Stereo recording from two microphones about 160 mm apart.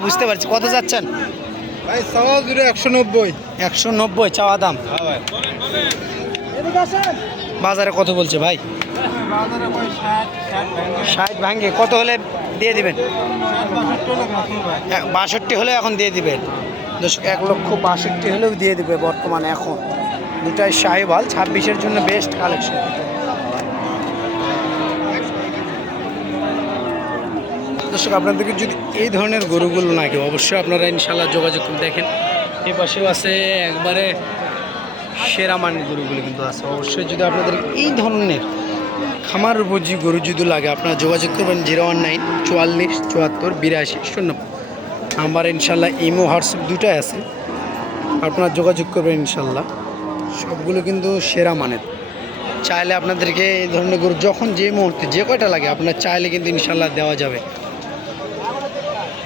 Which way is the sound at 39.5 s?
10° right (ahead or behind).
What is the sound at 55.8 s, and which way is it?
Speech, 10° left (ahead or behind).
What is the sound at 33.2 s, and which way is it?
A man's voice, 10° right (ahead or behind).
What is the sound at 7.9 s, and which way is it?
Speech, 35° right (ahead or behind).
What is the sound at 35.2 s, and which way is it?
A man's voice, 5° right (ahead or behind).